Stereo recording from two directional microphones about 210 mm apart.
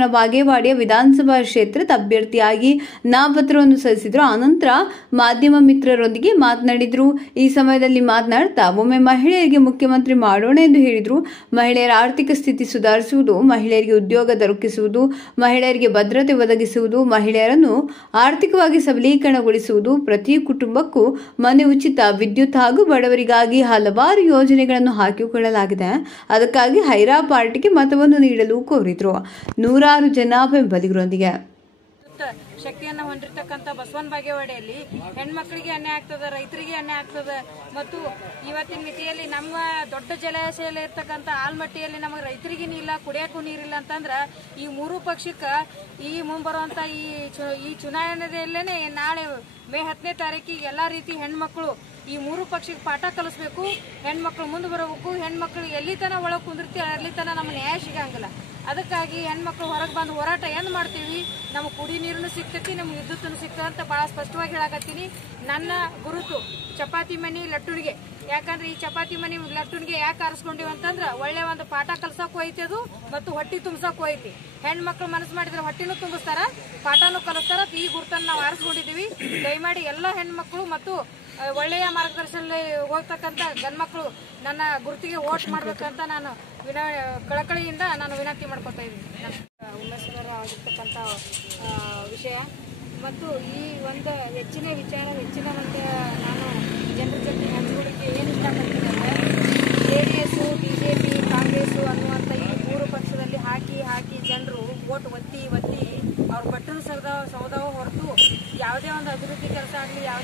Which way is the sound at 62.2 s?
5° right (ahead or behind).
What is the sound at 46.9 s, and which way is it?
Speech, 25° right (ahead or behind).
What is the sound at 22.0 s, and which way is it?
A woman's voice, 5° right (ahead or behind).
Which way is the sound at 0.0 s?
Centre (ahead or behind).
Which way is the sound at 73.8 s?
5° right (ahead or behind).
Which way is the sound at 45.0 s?
5° right (ahead or behind).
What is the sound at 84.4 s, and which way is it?
Speech, 5° right (ahead or behind).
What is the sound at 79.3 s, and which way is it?
A woman's voice, 5° right (ahead or behind).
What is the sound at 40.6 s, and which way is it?
A woman's voice, 5° right (ahead or behind).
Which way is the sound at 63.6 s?
5° right (ahead or behind).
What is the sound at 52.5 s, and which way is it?
Speech, 5° right (ahead or behind).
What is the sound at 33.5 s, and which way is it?
A woman's voice, 5° right (ahead or behind).